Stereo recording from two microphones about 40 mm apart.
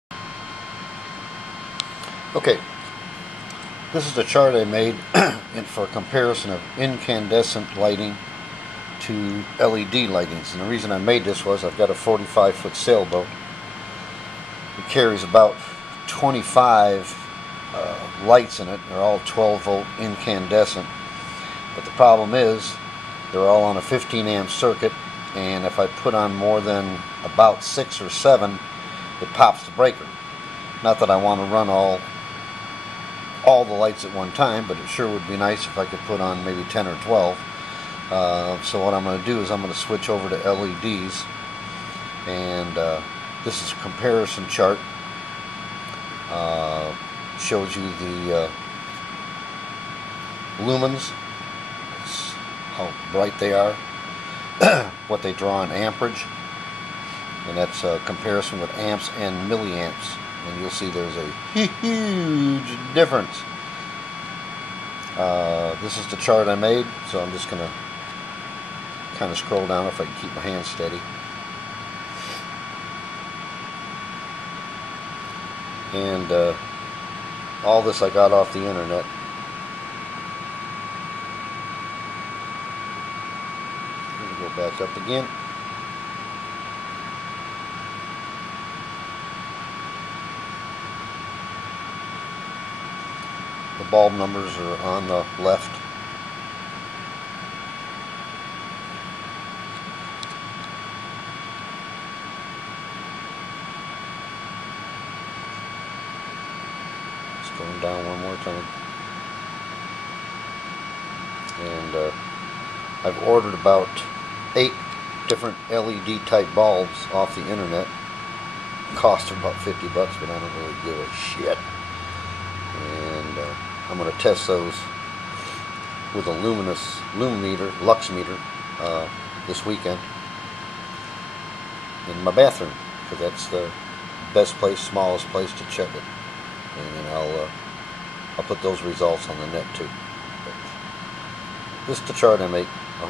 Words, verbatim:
Okay, this is the chart I made for comparison of incandescent lighting to L E D lightings. And the reason I made this was I've got a forty-five foot sailboat. It carries about twenty-five uh, lights in it. They're all twelve volt incandescent. But the problem is they're all on a fifteen amp circuit, and if I put on more than about six or seven, it pops the breaker. Not that I want to run all all the lights at one time, but it sure would be nice if I could put on maybe ten or twelve. Uh, so what I'm going to do is I'm going to switch over to L E Ds, and uh, this is a comparison chart. Uh, shows you the uh, lumens, it's how bright they are, what they draw in amperage, and that's a comparison with amps and milliamps. And you'll see there's a huge difference. Uh, this is the chart I made, so I'm just going to kind of scroll down if I can keep my hand steady. And uh, all this I got off the internet. I'm going to go back up again. The bulb numbers are on the left. Just going down one more time. And uh, I've ordered about eight different L E D type bulbs off the internet. Cost them about fifty bucks, but I don't really give a shit. And uh, I'm going to test those with a luminous lumimeter, lux meter, uh, this weekend in my bathroom, because that's the best place, smallest place to check it. And I'll uh, I'll put those results on the net too. But this is the chart I make.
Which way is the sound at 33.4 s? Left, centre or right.
Centre.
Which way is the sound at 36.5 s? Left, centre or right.
Centre.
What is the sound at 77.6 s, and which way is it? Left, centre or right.
Speech, right.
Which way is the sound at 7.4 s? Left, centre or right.
Centre.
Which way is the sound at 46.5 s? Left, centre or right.
Centre.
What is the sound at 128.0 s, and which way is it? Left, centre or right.
Speech, centre.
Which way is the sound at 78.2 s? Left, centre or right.
Right.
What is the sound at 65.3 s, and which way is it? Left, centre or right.
Speech, centre.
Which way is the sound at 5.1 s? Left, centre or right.
Centre.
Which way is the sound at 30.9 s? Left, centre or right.
Centre.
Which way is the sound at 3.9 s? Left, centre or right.
Centre.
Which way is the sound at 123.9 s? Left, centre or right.
Centre.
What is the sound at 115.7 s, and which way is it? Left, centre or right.
Speech, centre.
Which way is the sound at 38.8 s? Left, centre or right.
Centre.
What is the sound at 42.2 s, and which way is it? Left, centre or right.
Speech, centre.